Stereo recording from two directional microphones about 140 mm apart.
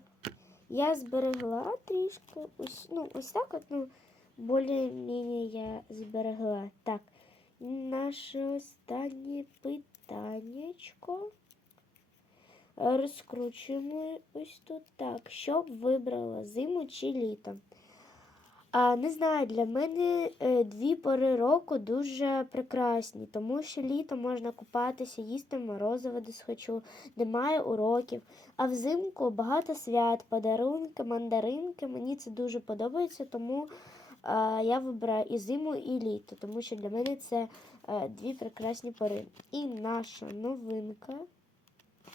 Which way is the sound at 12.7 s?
35° left (ahead or behind).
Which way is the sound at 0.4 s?
15° left (ahead or behind).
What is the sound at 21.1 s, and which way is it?
Speech, 30° left (ahead or behind).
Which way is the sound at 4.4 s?
40° left (ahead or behind).